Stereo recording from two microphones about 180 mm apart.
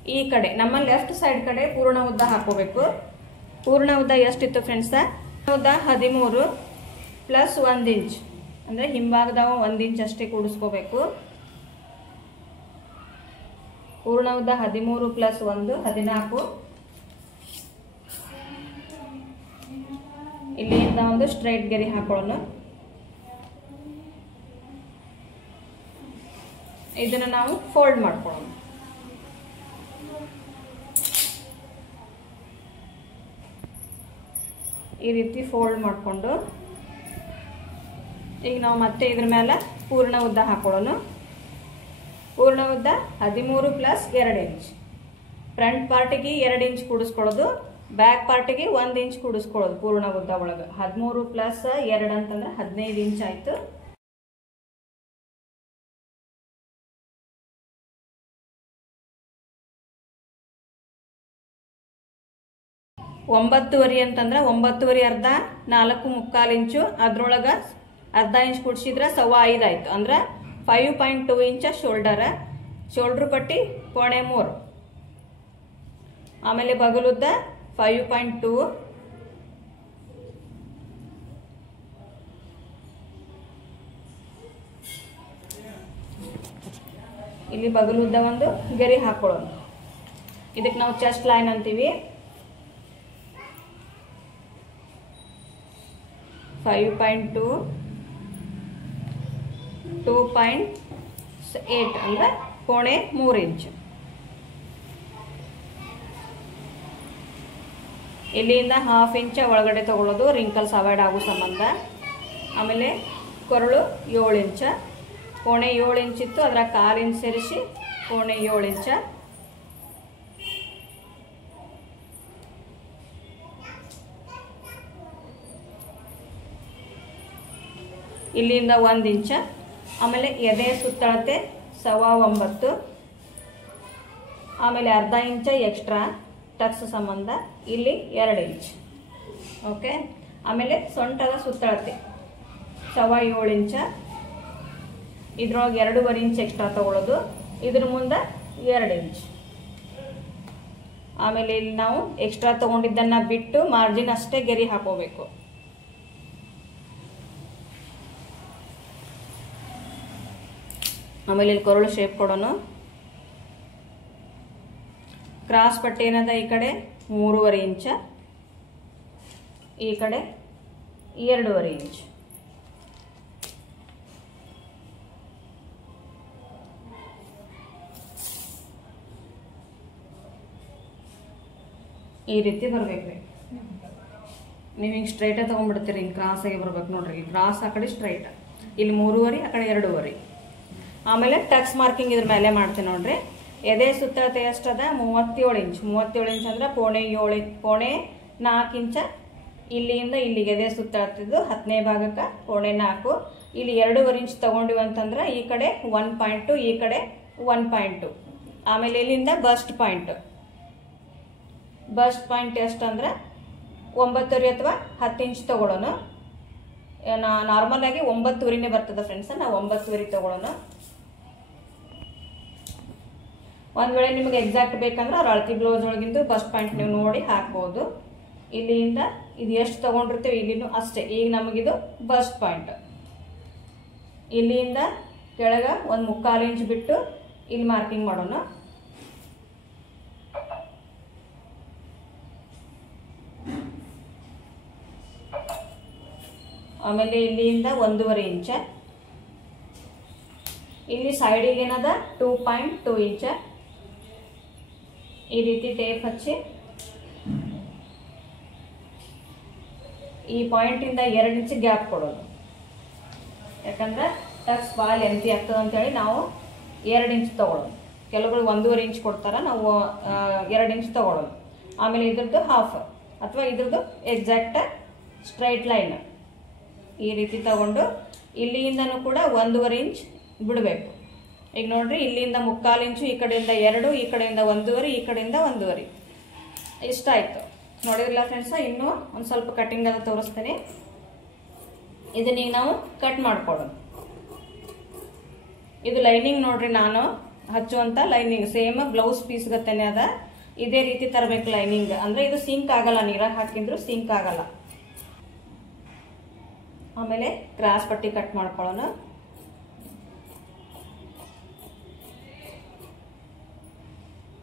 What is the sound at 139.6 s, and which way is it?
A woman's voice, 50° left (ahead or behind).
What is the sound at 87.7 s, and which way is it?
A woman's voice, 45° left (ahead or behind).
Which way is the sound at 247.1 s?
35° left (ahead or behind).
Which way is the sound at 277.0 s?
40° left (ahead or behind).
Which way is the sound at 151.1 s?
40° left (ahead or behind).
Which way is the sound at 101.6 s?
50° left (ahead or behind).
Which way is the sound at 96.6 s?
45° left (ahead or behind).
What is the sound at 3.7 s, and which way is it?
A woman's voice, 50° left (ahead or behind).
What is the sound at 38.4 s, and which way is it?
A woman's voice, 60° left (ahead or behind).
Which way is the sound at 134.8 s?
35° left (ahead or behind).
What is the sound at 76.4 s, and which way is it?
A woman's voice, 40° left (ahead or behind).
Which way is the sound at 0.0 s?
50° left (ahead or behind).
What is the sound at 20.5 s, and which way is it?
A woman's voice, 50° left (ahead or behind).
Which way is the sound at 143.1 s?
45° left (ahead or behind).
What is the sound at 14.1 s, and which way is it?
Speech, 35° left (ahead or behind).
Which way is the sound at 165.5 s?
50° left (ahead or behind).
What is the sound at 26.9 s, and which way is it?
A woman's voice, 55° left (ahead or behind).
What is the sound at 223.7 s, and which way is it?
Speech, 35° left (ahead or behind).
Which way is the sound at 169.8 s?
30° left (ahead or behind).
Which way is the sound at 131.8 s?
45° left (ahead or behind).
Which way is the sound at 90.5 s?
45° left (ahead or behind).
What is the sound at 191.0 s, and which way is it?
A woman's voice, 50° left (ahead or behind).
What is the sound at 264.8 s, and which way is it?
A woman's voice, 35° left (ahead or behind).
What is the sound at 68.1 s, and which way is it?
A woman's voice, 50° left (ahead or behind).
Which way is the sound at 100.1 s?
50° left (ahead or behind).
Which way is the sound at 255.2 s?
30° left (ahead or behind).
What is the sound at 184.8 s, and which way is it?
A woman's voice, 55° left (ahead or behind).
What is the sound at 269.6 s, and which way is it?
A woman's voice, 40° left (ahead or behind).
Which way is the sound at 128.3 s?
45° left (ahead or behind).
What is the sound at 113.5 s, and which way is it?
A woman's voice, 50° left (ahead or behind).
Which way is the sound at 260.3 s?
40° left (ahead or behind).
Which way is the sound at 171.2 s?
25° left (ahead or behind).